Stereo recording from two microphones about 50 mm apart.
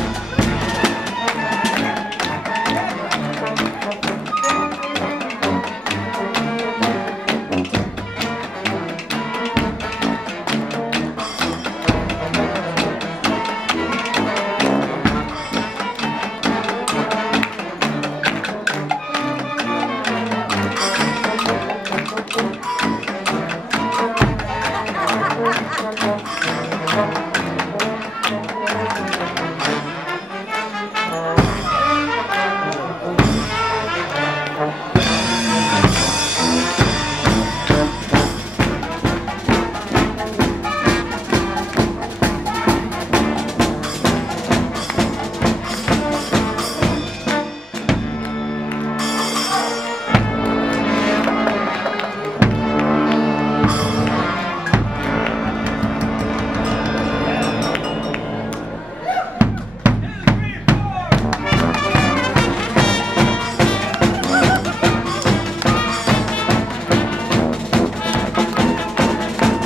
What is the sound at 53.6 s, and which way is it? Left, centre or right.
Music, centre.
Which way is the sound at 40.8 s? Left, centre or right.
Centre.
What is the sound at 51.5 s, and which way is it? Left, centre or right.
Music, centre.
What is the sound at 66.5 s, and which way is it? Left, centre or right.
Music, left.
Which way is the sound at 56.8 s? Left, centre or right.
Centre.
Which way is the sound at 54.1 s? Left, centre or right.
Centre.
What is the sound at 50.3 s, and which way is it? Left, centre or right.
Music, left.